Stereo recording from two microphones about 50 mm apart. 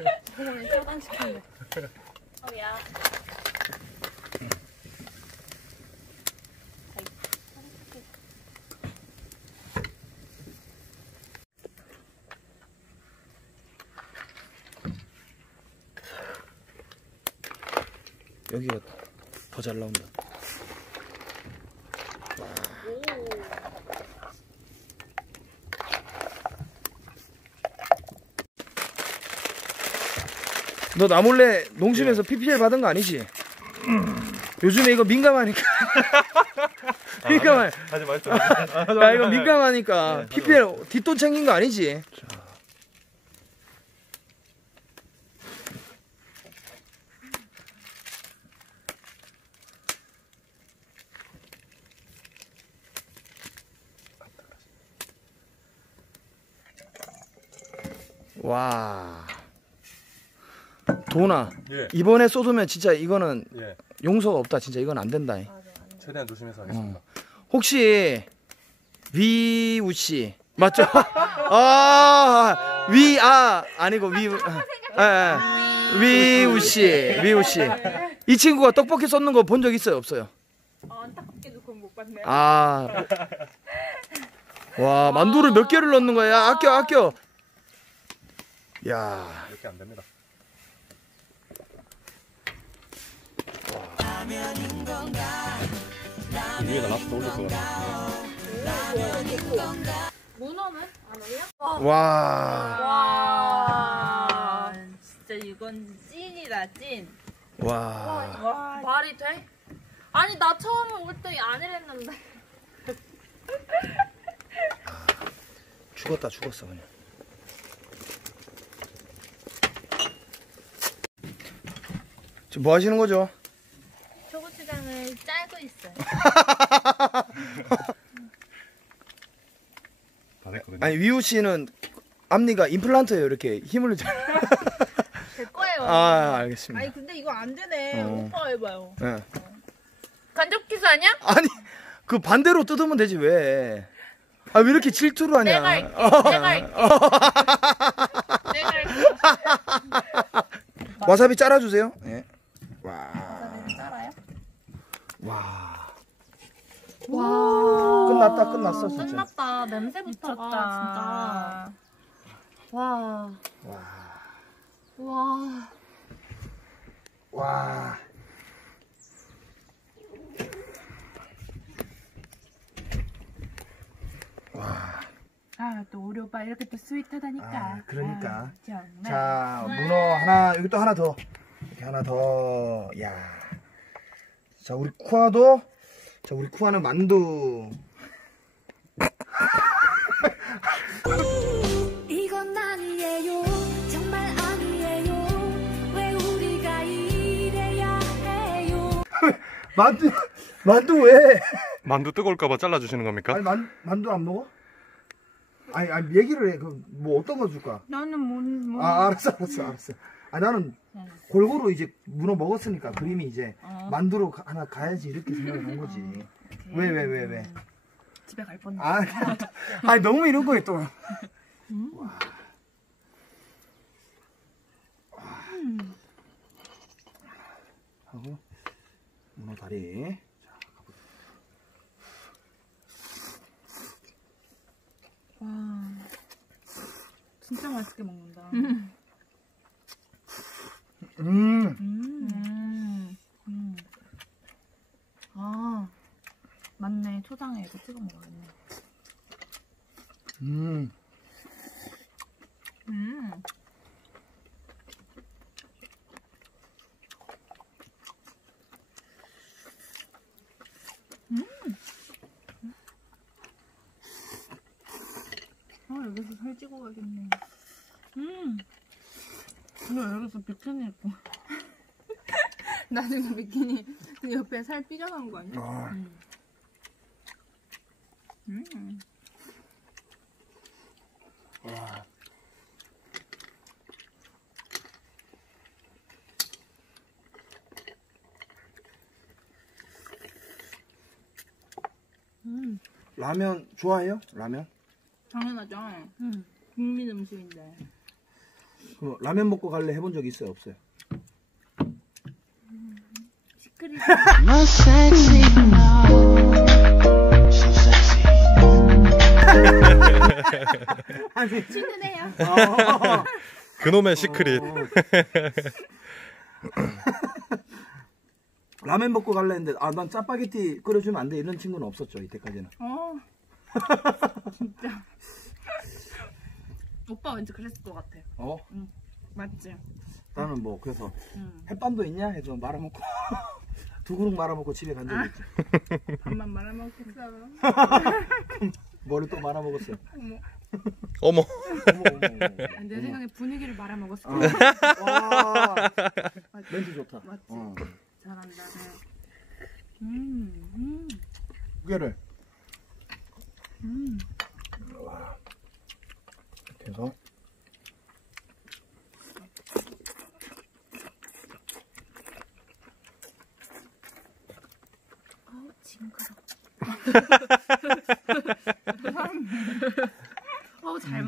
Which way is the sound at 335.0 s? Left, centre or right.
Centre.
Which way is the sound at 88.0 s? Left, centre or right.
Centre.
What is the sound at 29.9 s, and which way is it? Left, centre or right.
Crumpling, centre.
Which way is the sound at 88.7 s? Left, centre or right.
Centre.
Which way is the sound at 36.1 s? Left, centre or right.
Centre.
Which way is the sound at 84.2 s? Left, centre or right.
Centre.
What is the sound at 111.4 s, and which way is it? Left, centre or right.
A woman's voice, right.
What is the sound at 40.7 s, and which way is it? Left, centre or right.
Speech, centre.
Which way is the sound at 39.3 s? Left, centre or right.
Left.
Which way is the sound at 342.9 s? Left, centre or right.
Centre.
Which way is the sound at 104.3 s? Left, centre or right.
Right.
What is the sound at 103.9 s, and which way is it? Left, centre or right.
Music, right.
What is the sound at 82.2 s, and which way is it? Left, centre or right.
Speech, centre.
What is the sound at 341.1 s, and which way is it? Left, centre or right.
Speech, centre.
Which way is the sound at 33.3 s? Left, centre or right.
Right.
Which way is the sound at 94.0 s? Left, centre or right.
Centre.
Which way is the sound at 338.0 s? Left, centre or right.
Left.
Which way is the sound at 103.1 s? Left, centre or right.
Right.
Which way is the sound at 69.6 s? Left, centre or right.
Centre.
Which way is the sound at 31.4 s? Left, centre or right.
Left.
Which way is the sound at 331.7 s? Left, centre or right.
Right.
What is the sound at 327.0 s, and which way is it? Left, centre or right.
Speech, centre.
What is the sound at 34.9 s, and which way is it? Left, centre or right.
Speech, left.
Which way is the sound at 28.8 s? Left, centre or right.
Right.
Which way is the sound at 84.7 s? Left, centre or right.
Centre.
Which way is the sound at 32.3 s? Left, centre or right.
Left.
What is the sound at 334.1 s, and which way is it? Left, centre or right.
Speech, right.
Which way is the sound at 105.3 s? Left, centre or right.
Centre.